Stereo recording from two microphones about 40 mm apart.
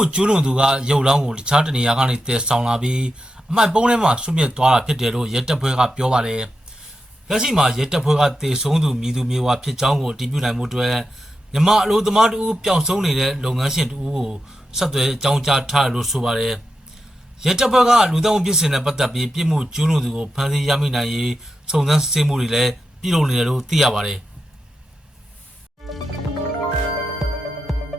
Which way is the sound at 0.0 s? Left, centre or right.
Right.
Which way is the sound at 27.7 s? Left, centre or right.
Centre.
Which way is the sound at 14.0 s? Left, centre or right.
Centre.